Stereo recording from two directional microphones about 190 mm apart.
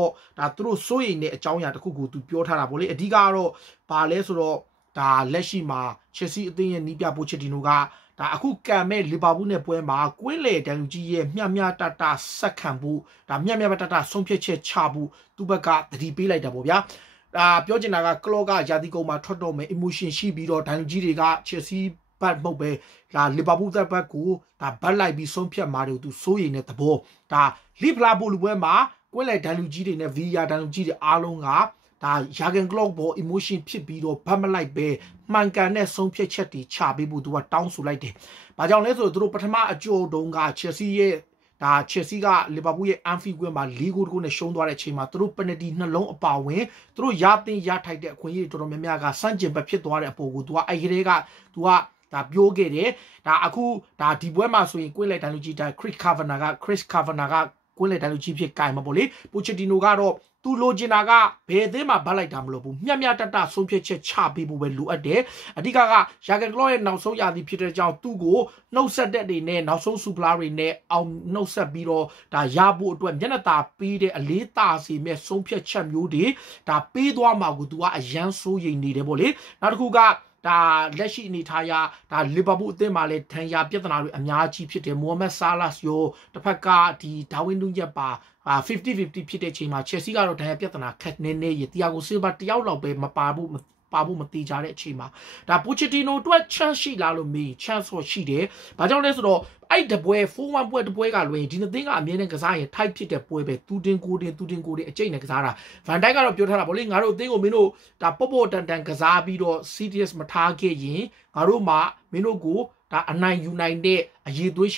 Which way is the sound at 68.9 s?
5° right (ahead or behind).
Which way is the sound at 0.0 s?
5° right (ahead or behind).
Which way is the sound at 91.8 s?
5° right (ahead or behind).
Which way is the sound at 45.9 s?
5° right (ahead or behind).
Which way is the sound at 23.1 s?
5° right (ahead or behind).